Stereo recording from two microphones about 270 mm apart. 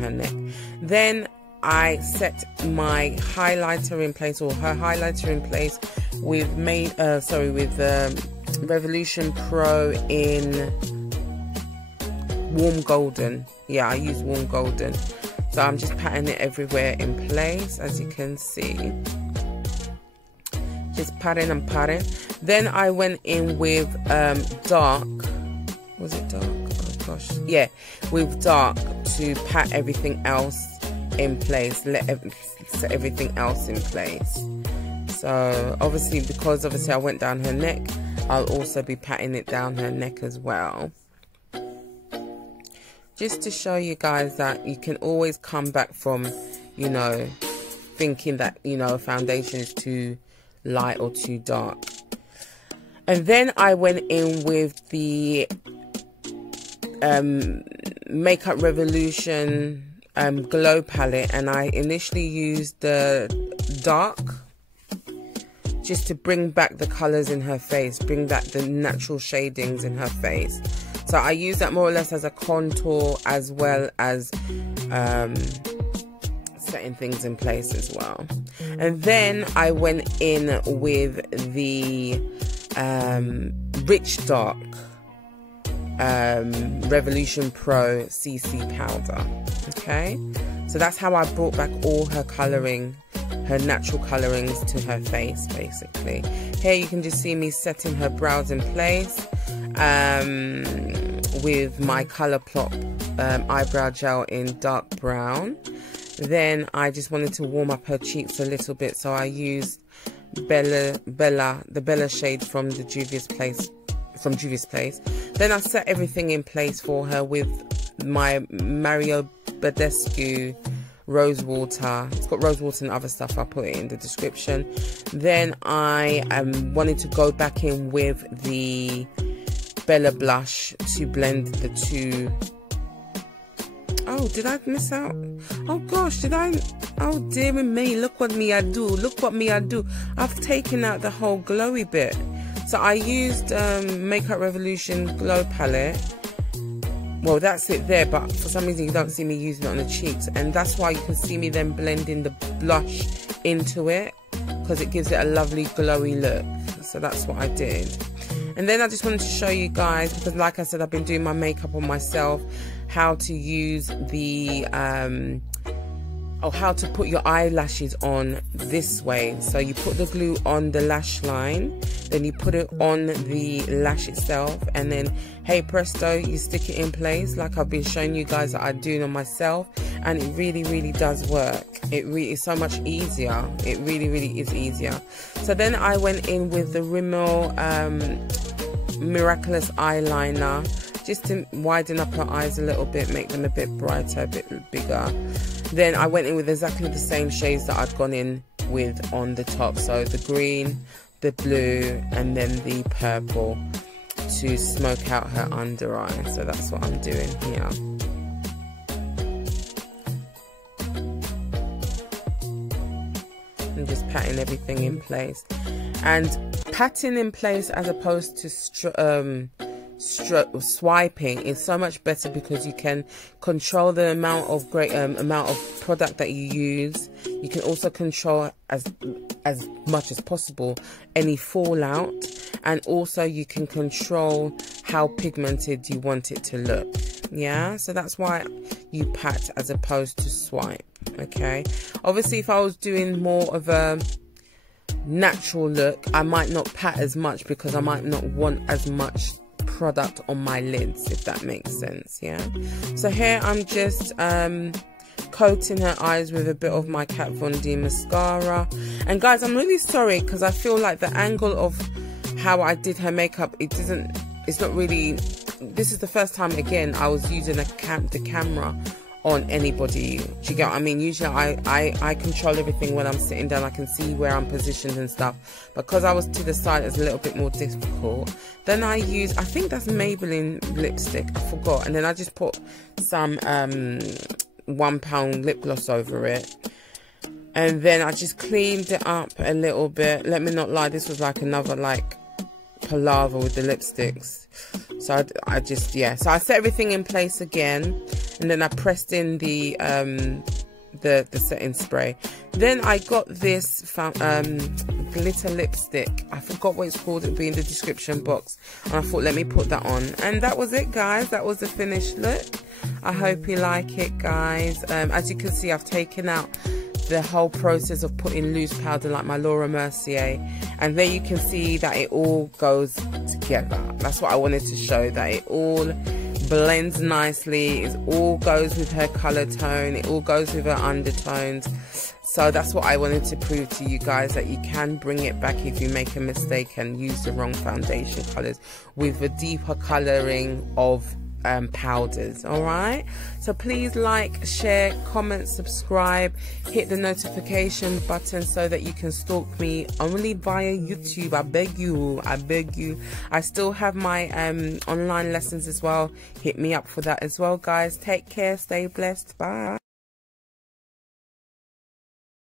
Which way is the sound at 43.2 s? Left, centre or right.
Centre.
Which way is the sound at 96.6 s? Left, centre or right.
Centre.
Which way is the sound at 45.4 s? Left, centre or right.
Centre.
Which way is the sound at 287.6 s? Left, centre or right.
Centre.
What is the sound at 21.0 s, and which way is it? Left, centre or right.
Speech, centre.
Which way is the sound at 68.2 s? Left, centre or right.
Centre.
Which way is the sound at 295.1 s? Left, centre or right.
Centre.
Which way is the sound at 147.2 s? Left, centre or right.
Centre.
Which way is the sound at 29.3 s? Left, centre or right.
Centre.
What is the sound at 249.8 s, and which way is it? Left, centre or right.
Speech, centre.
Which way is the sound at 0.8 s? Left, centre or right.
Centre.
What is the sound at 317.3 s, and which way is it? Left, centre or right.
Speech, centre.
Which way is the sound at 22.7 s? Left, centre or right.
Centre.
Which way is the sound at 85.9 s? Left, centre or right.
Centre.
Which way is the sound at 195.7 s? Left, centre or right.
Centre.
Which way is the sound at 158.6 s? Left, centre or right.
Centre.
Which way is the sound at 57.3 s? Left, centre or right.
Centre.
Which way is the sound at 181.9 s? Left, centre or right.
Centre.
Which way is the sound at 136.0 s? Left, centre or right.
Centre.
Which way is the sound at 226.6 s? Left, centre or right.
Centre.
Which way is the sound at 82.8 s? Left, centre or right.
Centre.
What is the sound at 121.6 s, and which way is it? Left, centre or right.
Speech, centre.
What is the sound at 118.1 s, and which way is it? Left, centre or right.
Speech, centre.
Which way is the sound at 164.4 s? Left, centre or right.
Centre.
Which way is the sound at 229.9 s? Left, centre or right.
Centre.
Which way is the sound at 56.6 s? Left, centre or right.
Centre.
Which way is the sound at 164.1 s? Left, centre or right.
Left.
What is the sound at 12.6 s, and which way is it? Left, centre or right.
Speech, centre.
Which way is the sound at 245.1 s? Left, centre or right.
Centre.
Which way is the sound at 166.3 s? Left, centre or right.
Centre.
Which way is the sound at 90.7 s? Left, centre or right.
Centre.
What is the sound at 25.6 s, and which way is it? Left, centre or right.
Music, centre.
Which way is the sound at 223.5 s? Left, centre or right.
Centre.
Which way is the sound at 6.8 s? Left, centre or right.
Centre.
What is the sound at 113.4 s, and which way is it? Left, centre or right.
Speech, centre.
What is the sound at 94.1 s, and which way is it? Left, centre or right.
Speech, centre.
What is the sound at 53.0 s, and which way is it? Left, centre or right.
Speech, centre.